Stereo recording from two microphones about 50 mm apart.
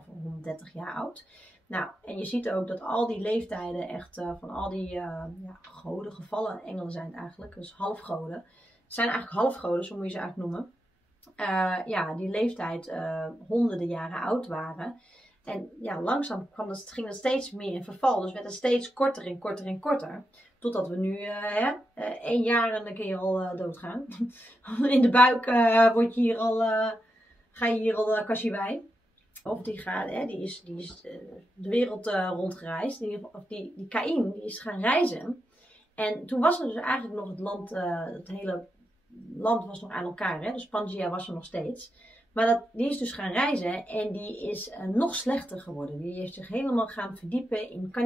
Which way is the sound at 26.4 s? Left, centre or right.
Left.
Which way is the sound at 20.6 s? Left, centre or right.
Left.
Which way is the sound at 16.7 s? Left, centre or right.
Left.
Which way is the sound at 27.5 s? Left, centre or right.
Left.